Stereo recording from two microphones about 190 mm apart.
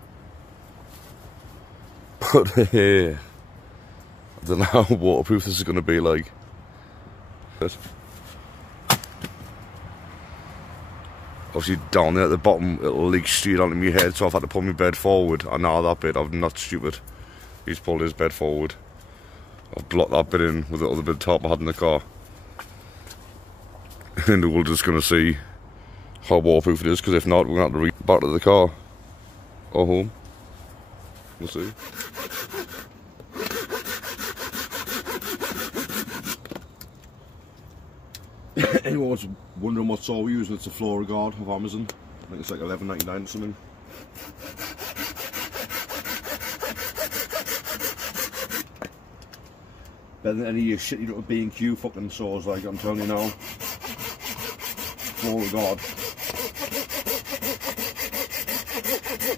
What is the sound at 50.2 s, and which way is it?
Speech, 20° right (ahead or behind).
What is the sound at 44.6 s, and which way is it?
Sawing, centre (ahead or behind).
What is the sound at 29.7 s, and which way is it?
Speech, 10° right (ahead or behind).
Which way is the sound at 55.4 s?
Centre (ahead or behind).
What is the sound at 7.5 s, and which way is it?
Speech, 10° right (ahead or behind).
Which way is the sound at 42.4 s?
15° right (ahead or behind).